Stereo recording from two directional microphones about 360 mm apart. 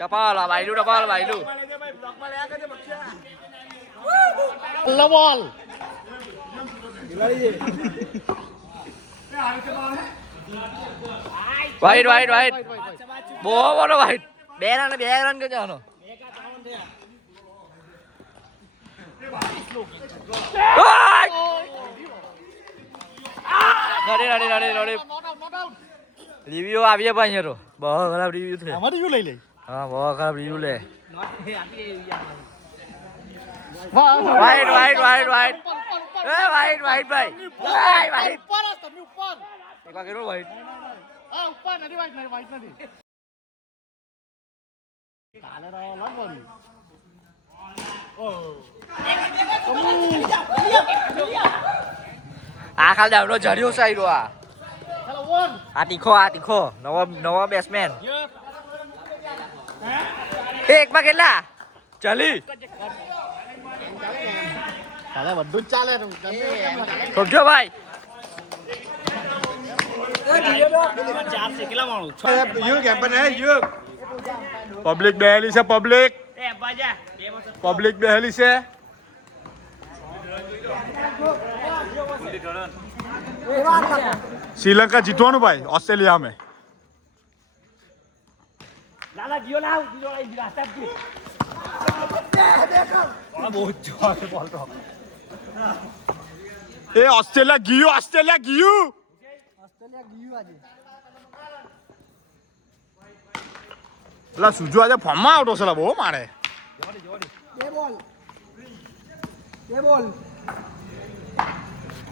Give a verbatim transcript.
Dapat lah bayi lu, dapat lah bayi lu. Lawal. Wide, wide, wide. Bawa mana wide? Beran, beran ke jangan? Nari, nari, nari, nari. Review आप ये पाएंगे रो बहुत खराब review थे हमारे review ले ले हाँ बहुत खराब review ले white white white white eh white white भाई white white ऊपर है तभी ऊपर एक बार करो white हाँ ऊपर नहीं white नहीं white नहीं काले रहा लाल वाली ah kalau dah udah jadi usai doa Atiko, Atiko, Noah, Noah batsman. Ek makin lah, Charlie. Kalau berdua cale tu. Kau jawab baik. You campaign है, you. Public beheli se public. Public beheli se. Sri Lanka जीतवानु भाई Australia में लाला जियो लाओ जियो आई रास्ता की बड़ा बहुत जोर से बोल रहा ए ऑस्ट्रेलिया गियो ऑस्ट्रेलिया गियो ऑस्ट्रेलिया गियो आज ला सुजो आज फॉर्म आउट होसला बो मारे जोड़ी जोड़ी ये बॉल ये बॉल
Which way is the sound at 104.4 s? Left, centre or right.
Centre.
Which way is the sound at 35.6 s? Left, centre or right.
Left.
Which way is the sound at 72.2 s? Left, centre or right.
Centre.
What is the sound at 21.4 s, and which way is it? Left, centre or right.
A man's voice, left.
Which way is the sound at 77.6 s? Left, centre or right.
Centre.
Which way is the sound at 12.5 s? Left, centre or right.
Left.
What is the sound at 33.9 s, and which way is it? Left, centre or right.
A man's voice, left.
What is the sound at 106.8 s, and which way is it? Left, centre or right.
Speech, centre.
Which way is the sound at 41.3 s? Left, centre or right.
Left.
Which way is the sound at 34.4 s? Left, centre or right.
Centre.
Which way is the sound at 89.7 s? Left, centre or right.
Centre.